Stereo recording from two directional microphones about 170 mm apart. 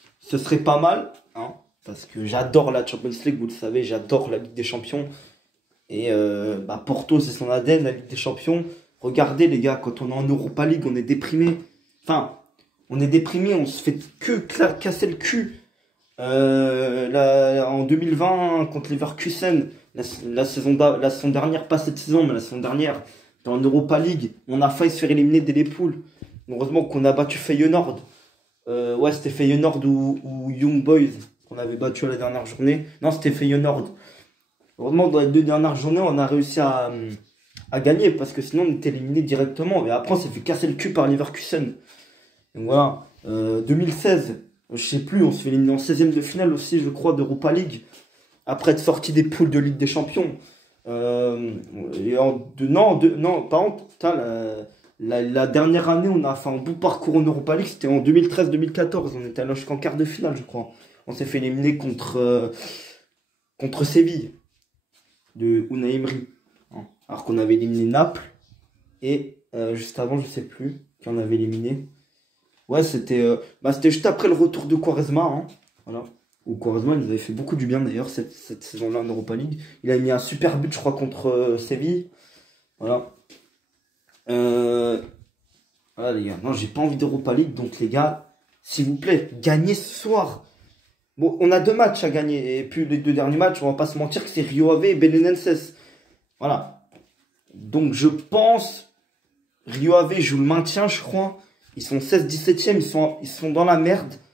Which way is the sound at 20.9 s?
Centre (ahead or behind).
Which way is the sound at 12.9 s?
5° left (ahead or behind).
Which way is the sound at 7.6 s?
5° left (ahead or behind).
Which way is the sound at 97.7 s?
15° left (ahead or behind).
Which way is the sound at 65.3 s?
15° left (ahead or behind).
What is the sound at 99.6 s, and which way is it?
Speech, 5° left (ahead or behind).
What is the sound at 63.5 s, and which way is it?
Speech, 5° left (ahead or behind).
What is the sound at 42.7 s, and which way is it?
Speech, 15° left (ahead or behind).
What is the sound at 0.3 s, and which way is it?
Speech, centre (ahead or behind).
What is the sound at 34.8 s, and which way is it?
Speech, 15° left (ahead or behind).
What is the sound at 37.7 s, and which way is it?
Speech, 15° left (ahead or behind).